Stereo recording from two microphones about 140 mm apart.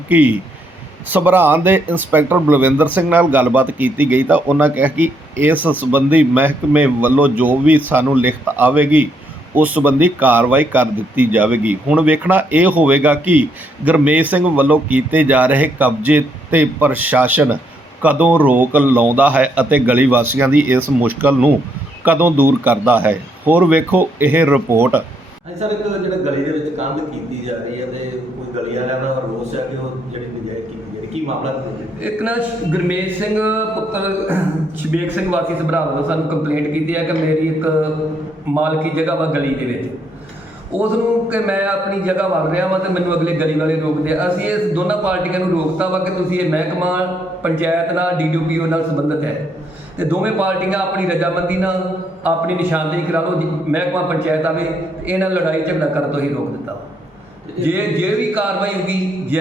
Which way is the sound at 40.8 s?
10° right (ahead or behind).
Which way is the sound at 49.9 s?
15° right (ahead or behind).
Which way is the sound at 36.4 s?
10° right (ahead or behind).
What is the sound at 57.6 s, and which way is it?
A man's voice, 15° right (ahead or behind).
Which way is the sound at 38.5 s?
10° right (ahead or behind).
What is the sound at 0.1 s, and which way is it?
Speech, 10° right (ahead or behind).